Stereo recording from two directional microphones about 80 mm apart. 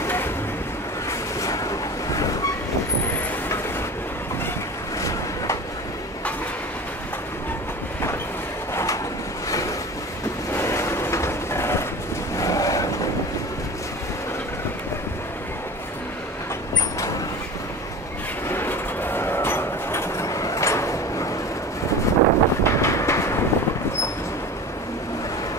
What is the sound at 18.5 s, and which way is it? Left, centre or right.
Vehicle, left.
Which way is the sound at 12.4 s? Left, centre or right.
Left.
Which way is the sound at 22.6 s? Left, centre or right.
Left.